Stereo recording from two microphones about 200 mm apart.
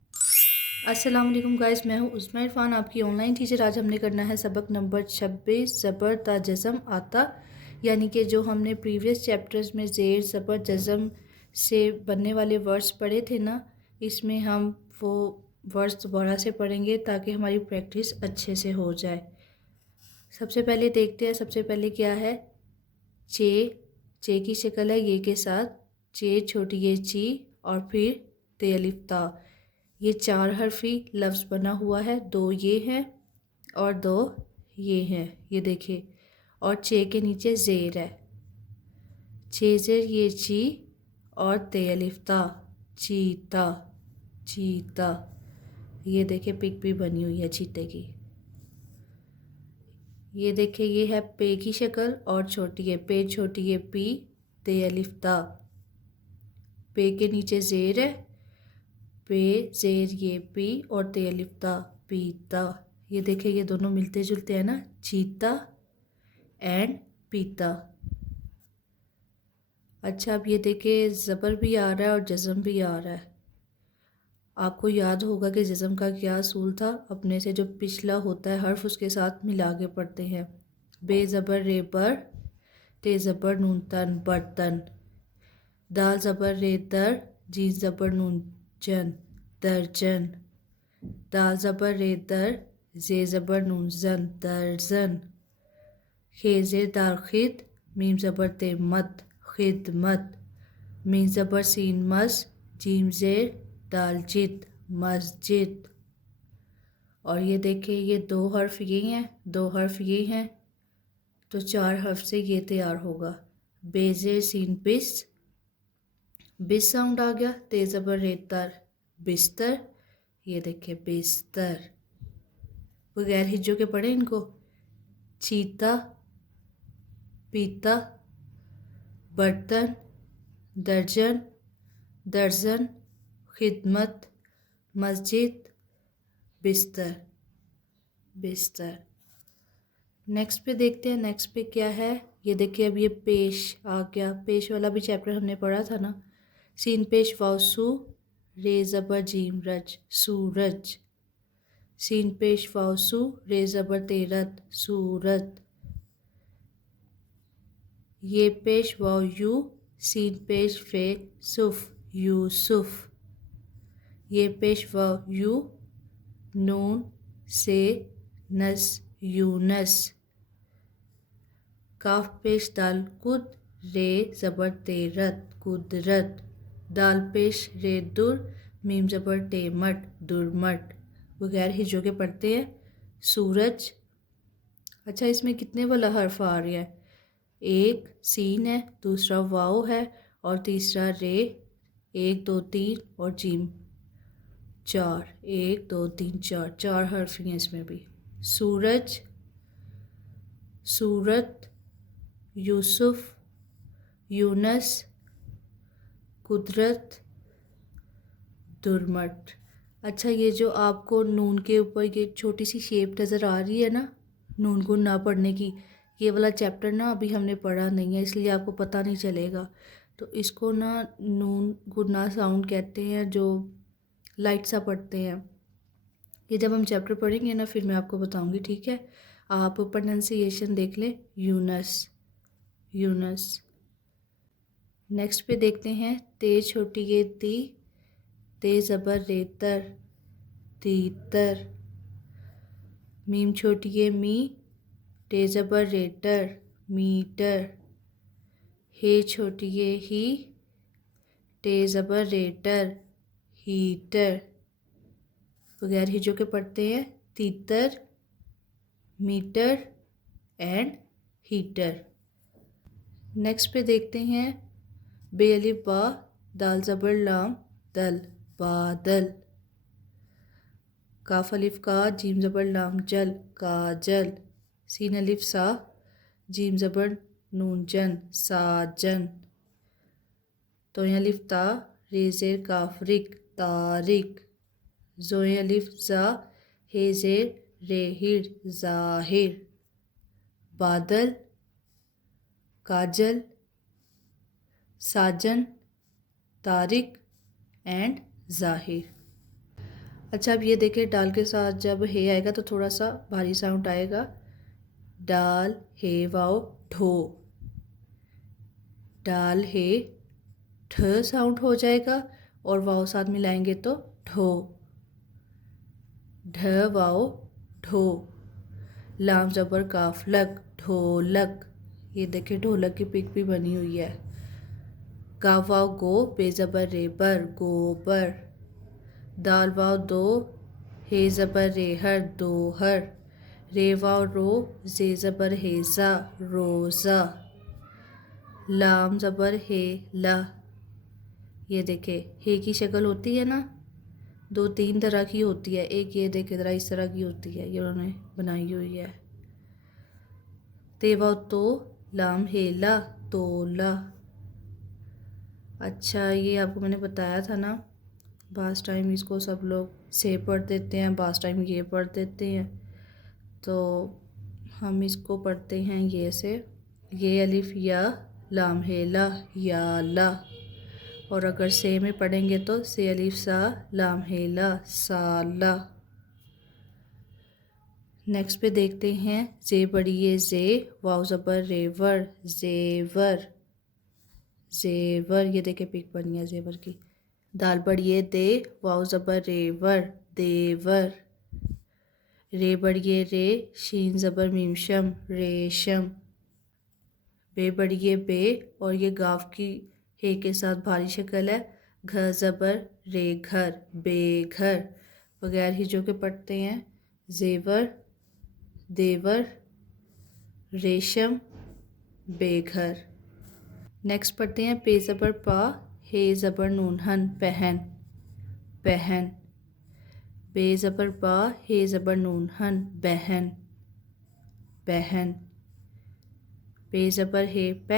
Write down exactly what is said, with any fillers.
अस्सलाम वालेकुम गाइस, मैं हूँ उस्मा इरफान, आपकी ऑनलाइन टीचर। आज हमने करना है सबक नंबर छब्बीस, ज़बर ता जज़म आता। यानी कि जो हमने प्रीवियस चैप्टर्स में ज़ेर ज़बर जज़म से बनने वाले वर्ड्स पढ़े थे ना, इसमें हम वो वर्ड्स दोबारा से पढ़ेंगे ताकि हमारी प्रैक्टिस अच्छे से हो जाए। सबसे पहले देखते हैं, सबसे पहले क्या है, चे। चे की शक्ल है ये के साथ, चे छोटी ये ची और फिर ते अलिफ ता। ये चार हरफी लफ्ज़ बना हुआ है, दो ये हैं और दो ये हैं, ये देखिए। और चे के नीचे ज़ेर है, चे ज़ेर ये ची और ते अलिफ ता, चीता चीता। ये देखिए पिक भी बनी हुई है चीते की। ये देखिए ये है पे की शक्ल और छोटी है पे, छोटी है पी, ते अलिफ ता। पे के नीचे ज़ेर है, पे ज़ेर ये पी और ते अलिफ ता, पीता। ये देखिए ये दोनों मिलते जुलते हैं ना, चीता एंड पीता। अच्छा, अब ये देखिए ज़बर भी आ रहा है और जज़म भी आ रहा है। आपको याद होगा कि जज़म का क्या असूल था, अपने से जो पिछला होता है हर्फ उसके साथ मिला के पढ़ते हैं। बे ज़बर रे बर, ते ज़बर नून तन बर्तन। दाल ज़बर रे दर, जी ज़बर नून जन दर्जन। दाल ज़बर रे दर, जे ज़बर नून जन दर्जन। खे ज़ेर दार खिद, मीम ज़बर ते मत खिदमत। मीम ज़बर सीन मस, जीम ज़ेर दाल जिद मस्जिद। और ये देखिए ये दो हर्फ ये हैं, दो हर्फ ये हैं, तो चार हर्फ से ये तैयार होगा। बेज़ेर सीन बिस, बिस साउंड आ गया। ते ज़बर रे तर, बिस्तर। ये देखिए बिस्तर। बगैर हिज्जों के पढ़े इनको। चीता, पीता, बर्तन, दर्जन, दर्जन, खिदमत, मस्जिद, बिस्तर, बिस्तर। नेक्स्ट पे देखते हैं, नेक्स्ट पे क्या है। ये देखिए अब ये पेश आ गया, पेश वाला भी चैप्टर हमने पढ़ा था ना। सीन पेश वाउसू, रे ज़बर जीम रज सूरज। सीन पेश वाउसू, रे ज़बर तेरत सूरत। ये पेश वाउ यू, सीन पेश फे सुफ यूसुफ। ये पेश वाउ यू, नून से नस यूनस। काफ पेश दाल कुद, रे ज़बर तेरत कुदरत। दाल पेश रे दुर, मीम ज़बर टेमट दुरमट। बगैर हिज्जों के पढ़ते हैं। सूरज। अच्छा, इसमें कितने वाला हर्फ आ रहा है, एक सीन है, दूसरा वाव है और तीसरा रे। एक दो तीन और जीम चार, एक दो तीन चार, चार हर्फ हैं इसमें भी। सूरज, सूरत, यूसुफ, यूनस, कुदरत, दुरमट। अच्छा, ये जो आपको नून के ऊपर ये छोटी सी शेप नज़र आ रही है ना, नून को ना पढ़ने की, ये वाला चैप्टर ना अभी हमने पढ़ा नहीं है, इसलिए आपको पता नहीं चलेगा। तो इसको ना नून गुन्ना साउंड कहते हैं, जो लाइट सा पढ़ते हैं। ये जब हम चैप्टर पढ़ेंगे ना फिर मैं आपको बताऊंगी, ठीक है। आप प्रोनाउंसिएशन देख लें, यूनस, यूनस। नेक्स्ट पे देखते हैं, ते छोटी ये ती, ते ज़बर रेतर, तीतर। मीम छोटी ये मी, टे ज़बर रेटर, मीटर। हे छोटी ये ही, टे ज़बर रेटर, हीटर। बगैर हिजों के पढ़ते हैं, तीतर, मीटर एंड हीटर। नेक्स्ट पे देखते हैं, बेअलिफ बा, दाल ज़बर लाम, दल, बादल। काफ अलिफ का, जीम ज़बर लाम जल, काजल। सीन अलिफ सा, जीम ज़बर नून जन, साजन। तोय अलिफ ता, रे ज़ेर काफरिक, तारिक। ज़ोय अलिफ ज़ा, हे ज़ेर रेहिर, ज़ाहिर। बादल, काजल, साजन, तारिक एंड ज़ाहिर। अच्छा, अब ये देखें, डाल के साथ जब हे आएगा तो थोड़ा सा भारी साउंड आएगा। डाल हे वाओ ढो, डाल हे ठ साउंड हो जाएगा और वाओ साथ मिलाएंगे तो ढो, ढ वाओ ढो। लाम ज़बर काफ लक, ढोलक। ये देखें, ढोलक की पिक भी बनी हुई है। गाफ वाओ गो, बेज़बर रेबर, गोबर। दाल वाओ दो, हे ज़बर रेहर, दोहर। रे वाओ रो, जे ज़बर हेज़ा, रोज़ा। लाम ज़बर हे ला। ये देखे, हे की शक्ल होती है ना, दो तीन तरह की होती है। एक ये देखे ज़रा इस तरह की होती है, ये उन्होंने बनाई हुई है। ते वाओ तो, लाम हेला, तोला। अच्छा, ये आपको मैंने बताया था ना, बास टाइम इसको सब लोग से पढ़ देते हैं, बास टाइम ये पढ़ देते हैं, तो हम इसको पढ़ते हैं ये से। ये अलिफ या, लाम हेला, या ला। और अगर से में पढ़ेंगे तो से अलिफ सा, लाम हेला, साला। नेक्स्ट पे देखते हैं, जे बड़ी ये जे, वाव ज़बर रेवर, जेवर, जेवर। ये देखे पिक बनी है जेवर की। दाल बड़िए दे, वाव ज़बर रेवर, देवर। रे बड़िए रे, शीन ज़बर मीमशम, रेशम। बे बड़िए बे, और ये गाफ की हे के साथ भारी शक्ल है, घ ज़बर रे घर, बेघर। बगैर हिजों के पढ़ते हैं, जेवर, देवर, रेशम, बेघर। नेक्स्ट पढ़ते हैं, पे ज़बर पा, हे ज़बर नून हन, पहन, पहन। बे ज़बर बा, हे ज़बर नून हन, बहन, बहन। पे ज़बर हे पे,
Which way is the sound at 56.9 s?
50° left (ahead or behind).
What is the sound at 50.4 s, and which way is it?
Speech, 50° left (ahead or behind).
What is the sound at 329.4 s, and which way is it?
Speech, 50° left (ahead or behind).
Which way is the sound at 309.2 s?
45° left (ahead or behind).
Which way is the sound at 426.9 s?
55° left (ahead or behind).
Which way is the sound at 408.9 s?
45° left (ahead or behind).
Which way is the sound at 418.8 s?
50° left (ahead or behind).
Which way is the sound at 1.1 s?
55° left (ahead or behind).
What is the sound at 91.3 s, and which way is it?
Speech, 50° left (ahead or behind).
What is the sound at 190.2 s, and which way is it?
A woman's voice, 50° left (ahead or behind).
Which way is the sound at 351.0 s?
55° left (ahead or behind).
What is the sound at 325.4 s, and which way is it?
Speech, 50° left (ahead or behind).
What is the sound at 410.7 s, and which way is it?
Speech, 50° left (ahead or behind).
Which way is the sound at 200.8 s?
50° left (ahead or behind).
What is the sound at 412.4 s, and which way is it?
Speech, 50° left (ahead or behind).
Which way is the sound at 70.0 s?
50° left (ahead or behind).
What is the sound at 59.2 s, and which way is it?
A woman's voice, 55° left (ahead or behind).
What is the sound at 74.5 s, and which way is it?
Speech, 50° left (ahead or behind).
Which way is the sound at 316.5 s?
50° left (ahead or behind).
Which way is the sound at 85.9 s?
50° left (ahead or behind).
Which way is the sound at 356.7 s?
55° left (ahead or behind).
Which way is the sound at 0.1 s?
Centre (ahead or behind).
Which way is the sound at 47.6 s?
50° left (ahead or behind).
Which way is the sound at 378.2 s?
40° left (ahead or behind).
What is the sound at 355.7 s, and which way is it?
Speech, 55° left (ahead or behind).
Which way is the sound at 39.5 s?
50° left (ahead or behind).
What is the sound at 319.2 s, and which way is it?
Speech, 50° left (ahead or behind).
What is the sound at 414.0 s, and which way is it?
Speech, 50° left (ahead or behind).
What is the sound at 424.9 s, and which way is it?
Speech, 45° left (ahead or behind).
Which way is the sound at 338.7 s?
55° left (ahead or behind).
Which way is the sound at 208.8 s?
55° left (ahead or behind).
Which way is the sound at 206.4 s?
55° left (ahead or behind).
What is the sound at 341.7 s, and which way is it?
Speech, 55° left (ahead or behind).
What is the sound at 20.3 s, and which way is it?
Speech, 50° left (ahead or behind).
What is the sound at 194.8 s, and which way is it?
A woman's voice, 50° left (ahead or behind).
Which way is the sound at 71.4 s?
50° left (ahead or behind).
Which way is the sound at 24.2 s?
50° left (ahead or behind).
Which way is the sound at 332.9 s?
45° left (ahead or behind).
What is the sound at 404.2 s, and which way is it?
Speech, 55° left (ahead or behind).